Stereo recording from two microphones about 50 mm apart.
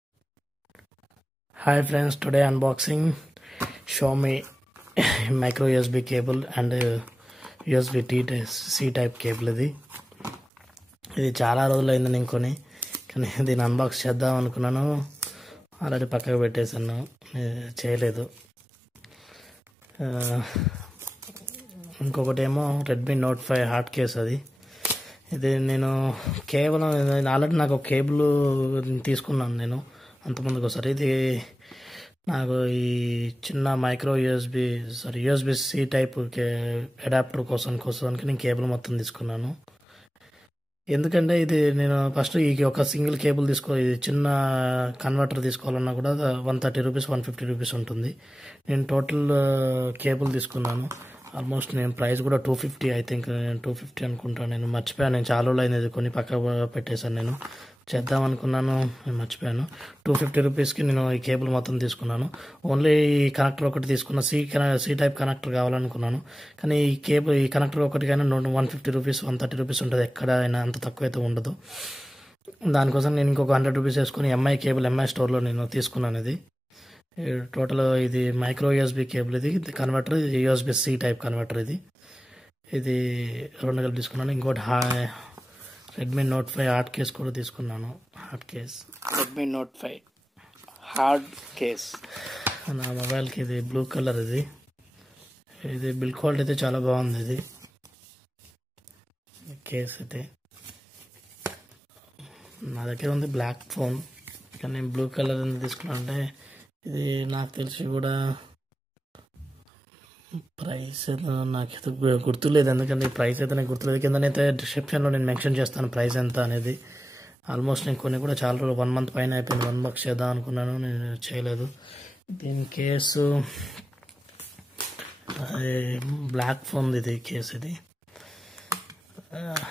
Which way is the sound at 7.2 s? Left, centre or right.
Centre.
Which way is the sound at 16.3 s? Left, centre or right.
Centre.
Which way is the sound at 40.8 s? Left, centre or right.
Centre.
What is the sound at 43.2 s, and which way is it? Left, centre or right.
Speech, centre.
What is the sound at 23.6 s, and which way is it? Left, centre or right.
A man's voice, centre.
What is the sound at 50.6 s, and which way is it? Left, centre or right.
Speech, right.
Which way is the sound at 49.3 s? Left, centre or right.
Right.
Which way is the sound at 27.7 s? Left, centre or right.
Left.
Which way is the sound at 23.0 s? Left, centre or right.
Centre.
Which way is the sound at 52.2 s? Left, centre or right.
Centre.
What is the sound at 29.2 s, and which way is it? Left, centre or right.
Speech, centre.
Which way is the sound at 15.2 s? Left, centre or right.
Centre.